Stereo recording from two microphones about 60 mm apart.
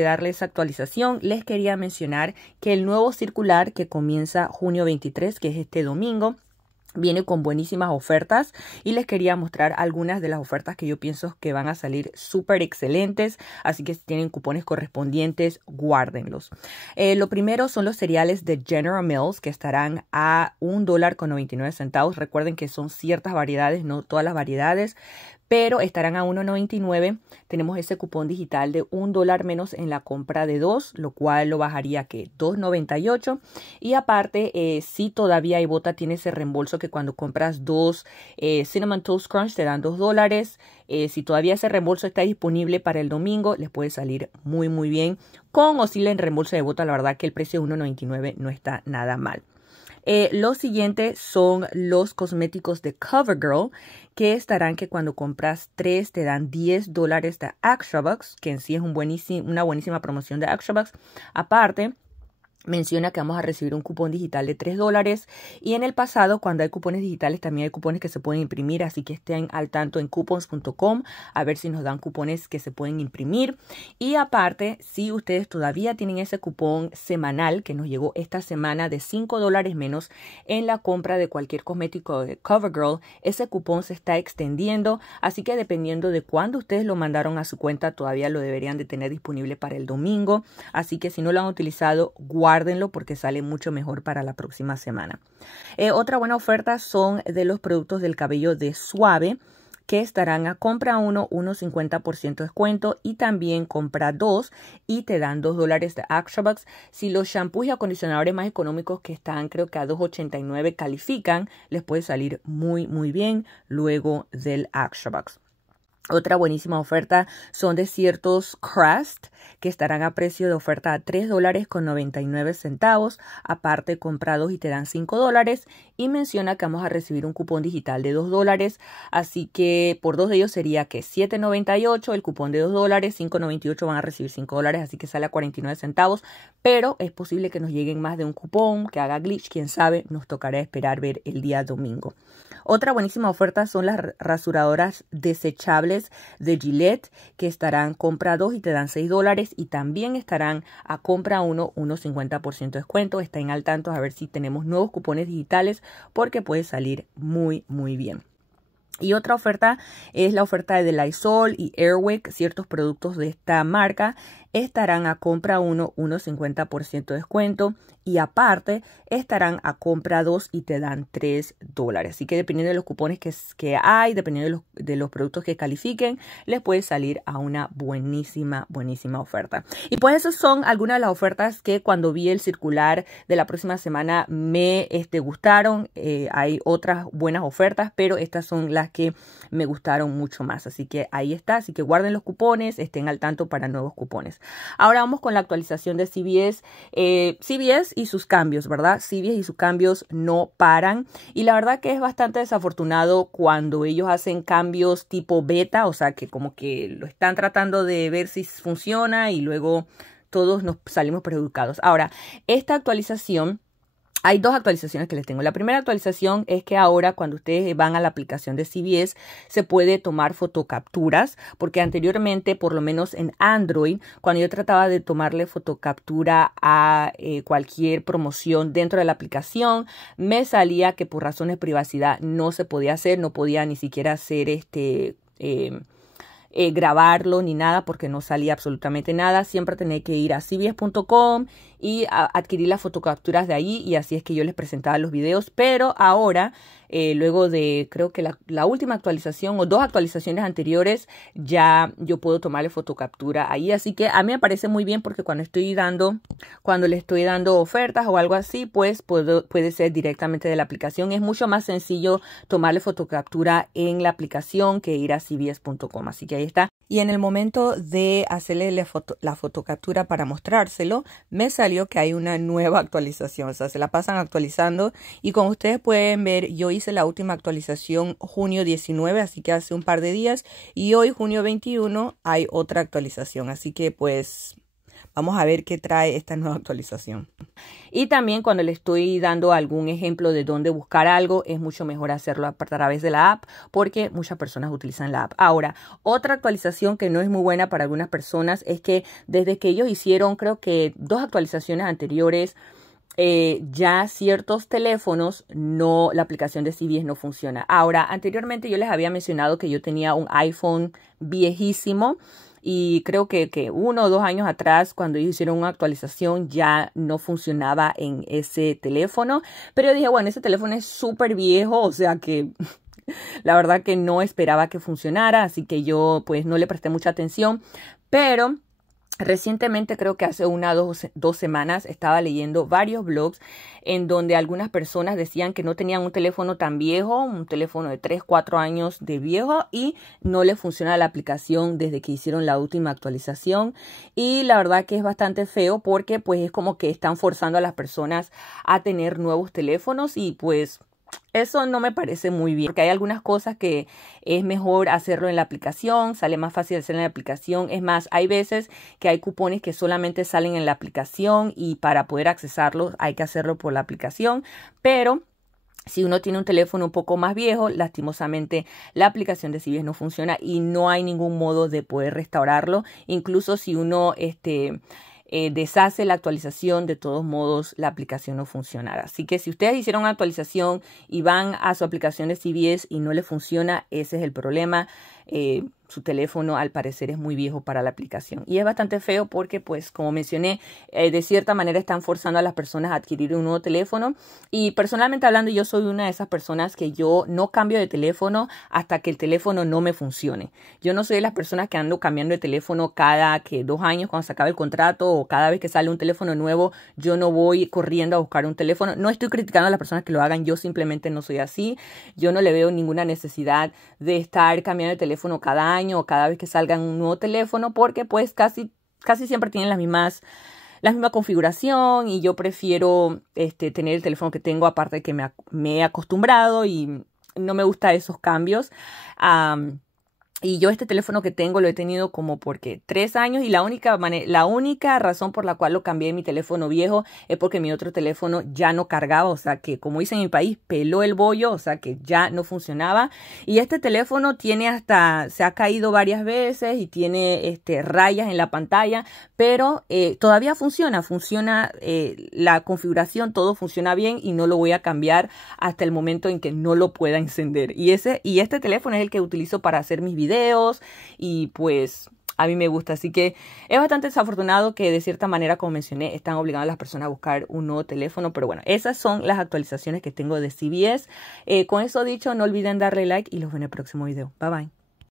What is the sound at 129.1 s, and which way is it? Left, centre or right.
Speech, centre.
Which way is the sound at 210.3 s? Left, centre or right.
Right.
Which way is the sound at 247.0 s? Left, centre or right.
Centre.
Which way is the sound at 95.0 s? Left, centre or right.
Right.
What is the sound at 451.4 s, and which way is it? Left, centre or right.
Speech, right.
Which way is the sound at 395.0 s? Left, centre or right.
Right.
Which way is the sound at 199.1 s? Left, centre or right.
Centre.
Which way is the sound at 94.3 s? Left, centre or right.
Right.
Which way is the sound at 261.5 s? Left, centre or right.
Right.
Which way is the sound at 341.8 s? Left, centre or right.
Right.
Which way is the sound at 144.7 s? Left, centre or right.
Right.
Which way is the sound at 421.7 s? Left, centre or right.
Centre.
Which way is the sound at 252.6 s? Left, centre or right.
Centre.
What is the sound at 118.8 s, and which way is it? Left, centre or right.
Speech, right.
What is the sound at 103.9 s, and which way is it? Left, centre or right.
Speech, right.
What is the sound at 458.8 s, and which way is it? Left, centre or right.
A woman's voice, centre.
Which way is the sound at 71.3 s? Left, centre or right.
Centre.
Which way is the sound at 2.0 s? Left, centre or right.
Centre.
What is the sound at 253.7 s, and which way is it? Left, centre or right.
Speech, right.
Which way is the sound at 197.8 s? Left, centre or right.
Right.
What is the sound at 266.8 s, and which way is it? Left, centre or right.
Speech, right.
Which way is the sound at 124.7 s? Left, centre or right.
Centre.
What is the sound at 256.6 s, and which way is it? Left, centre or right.
Speech, centre.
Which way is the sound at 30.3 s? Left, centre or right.
Centre.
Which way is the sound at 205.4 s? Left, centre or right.
Centre.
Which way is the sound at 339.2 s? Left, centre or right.
Right.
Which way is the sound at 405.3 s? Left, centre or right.
Right.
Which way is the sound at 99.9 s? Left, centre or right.
Right.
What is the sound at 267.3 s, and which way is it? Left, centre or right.
Speech, right.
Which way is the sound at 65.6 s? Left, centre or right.
Centre.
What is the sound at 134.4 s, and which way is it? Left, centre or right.
Speech, right.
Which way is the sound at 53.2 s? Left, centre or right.
Right.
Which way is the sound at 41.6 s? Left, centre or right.
Centre.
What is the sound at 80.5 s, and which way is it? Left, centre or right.
Speech, centre.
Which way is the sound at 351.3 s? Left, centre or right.
Right.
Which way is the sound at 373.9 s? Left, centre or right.
Centre.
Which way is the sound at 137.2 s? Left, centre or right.
Centre.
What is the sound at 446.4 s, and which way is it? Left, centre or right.
Speech, right.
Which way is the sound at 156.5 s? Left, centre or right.
Right.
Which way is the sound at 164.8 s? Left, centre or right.
Right.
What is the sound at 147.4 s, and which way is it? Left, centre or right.
Speech, right.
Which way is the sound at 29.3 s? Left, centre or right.
Centre.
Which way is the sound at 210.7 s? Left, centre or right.
Centre.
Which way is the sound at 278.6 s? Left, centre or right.
Right.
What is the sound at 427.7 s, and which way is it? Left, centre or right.
Speech, right.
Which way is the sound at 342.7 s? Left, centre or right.
Right.